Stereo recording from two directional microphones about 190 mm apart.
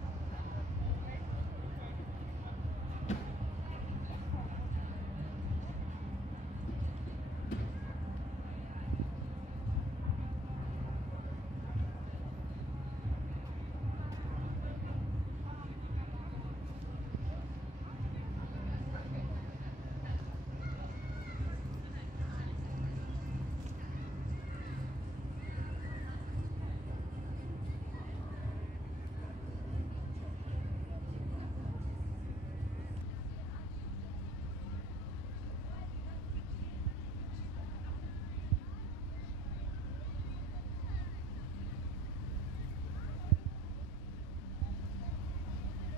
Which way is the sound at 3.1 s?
40° left (ahead or behind).